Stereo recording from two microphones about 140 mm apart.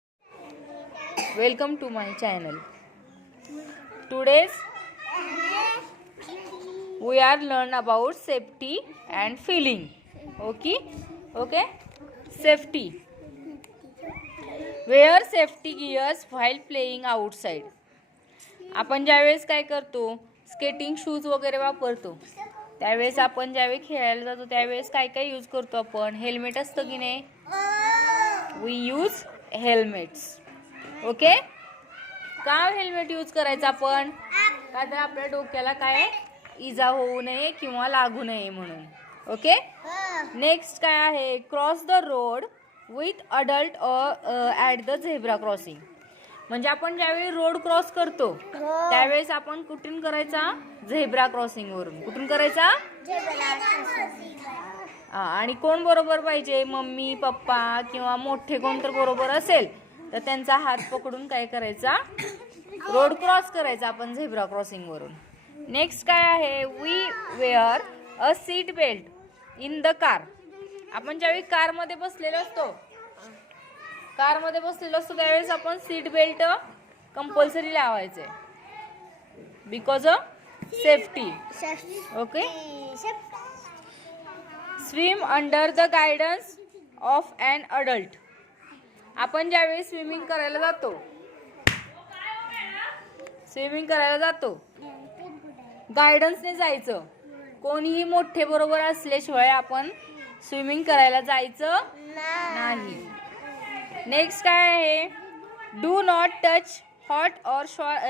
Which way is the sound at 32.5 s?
15° left (ahead or behind).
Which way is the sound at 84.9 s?
10° left (ahead or behind).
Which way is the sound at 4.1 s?
15° left (ahead or behind).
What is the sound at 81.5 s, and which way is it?
A child's voice, 10° right (ahead or behind).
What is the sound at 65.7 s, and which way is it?
A woman's voice, 15° left (ahead or behind).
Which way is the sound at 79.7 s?
5° left (ahead or behind).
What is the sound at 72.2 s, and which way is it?
A woman's voice, 20° left (ahead or behind).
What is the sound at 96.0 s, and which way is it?
A woman's voice, 20° left (ahead or behind).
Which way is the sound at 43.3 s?
20° left (ahead or behind).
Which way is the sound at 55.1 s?
20° left (ahead or behind).